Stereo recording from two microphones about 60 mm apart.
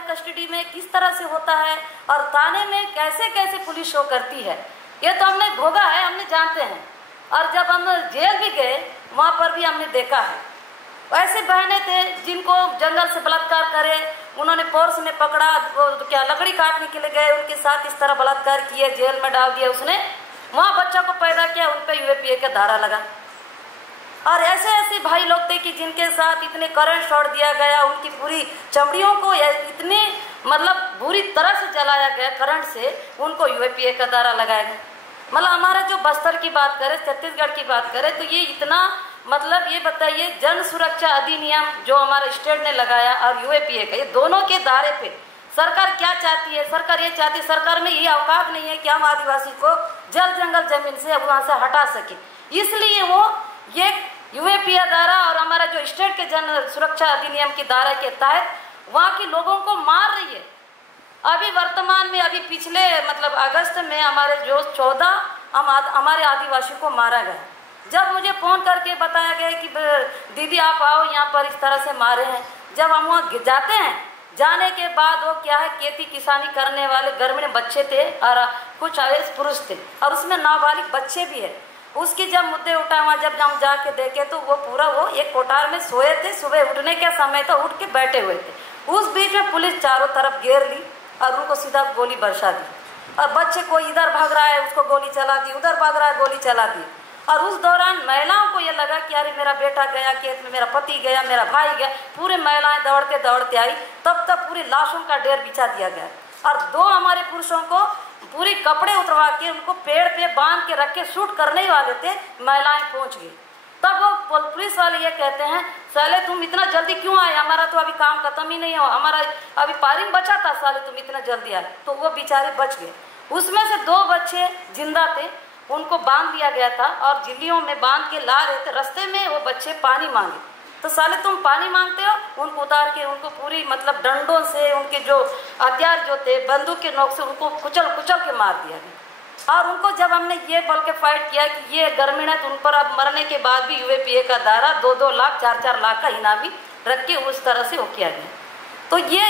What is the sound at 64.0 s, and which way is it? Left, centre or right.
A woman's voice, left.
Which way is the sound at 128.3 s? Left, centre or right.
Left.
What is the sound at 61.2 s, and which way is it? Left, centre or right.
A woman's voice, left.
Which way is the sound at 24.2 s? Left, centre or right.
Left.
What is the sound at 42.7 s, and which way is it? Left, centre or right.
A woman's voice, left.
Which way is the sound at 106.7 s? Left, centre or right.
Left.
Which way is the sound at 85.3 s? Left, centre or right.
Left.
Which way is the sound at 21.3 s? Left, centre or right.
Left.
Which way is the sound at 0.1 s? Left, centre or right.
Left.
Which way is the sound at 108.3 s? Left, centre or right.
Left.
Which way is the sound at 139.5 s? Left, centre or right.
Left.